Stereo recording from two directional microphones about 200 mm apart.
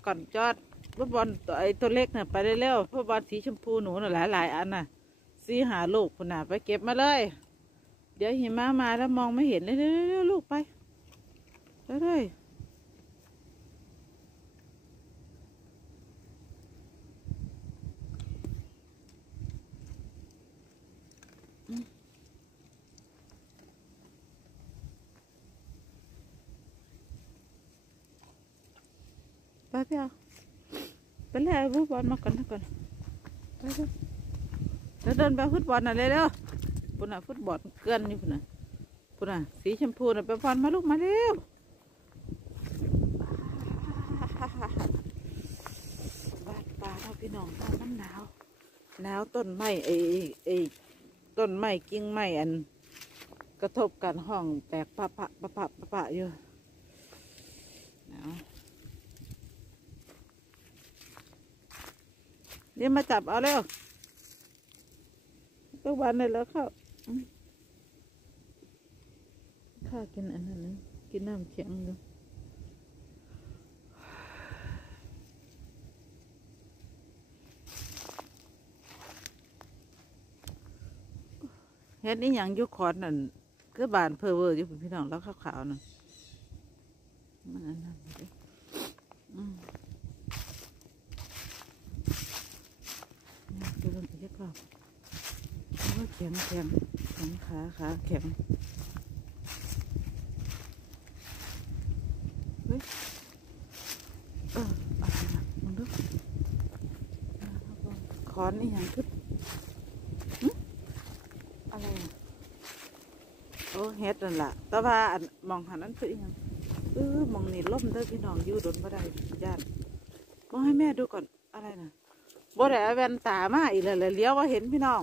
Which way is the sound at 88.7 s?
20° right (ahead or behind).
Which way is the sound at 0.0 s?
5° right (ahead or behind).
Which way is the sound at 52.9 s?
Centre (ahead or behind).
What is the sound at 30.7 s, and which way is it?
Speech, 15° right (ahead or behind).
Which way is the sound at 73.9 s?
5° right (ahead or behind).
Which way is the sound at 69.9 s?
Centre (ahead or behind).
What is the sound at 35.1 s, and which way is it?
Speech, 10° right (ahead or behind).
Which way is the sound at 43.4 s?
15° right (ahead or behind).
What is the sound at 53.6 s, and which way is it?
Speech, 15° right (ahead or behind).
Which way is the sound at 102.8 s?
Centre (ahead or behind).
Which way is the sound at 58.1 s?
Centre (ahead or behind).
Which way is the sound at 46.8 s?
10° right (ahead or behind).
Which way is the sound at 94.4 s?
10° right (ahead or behind).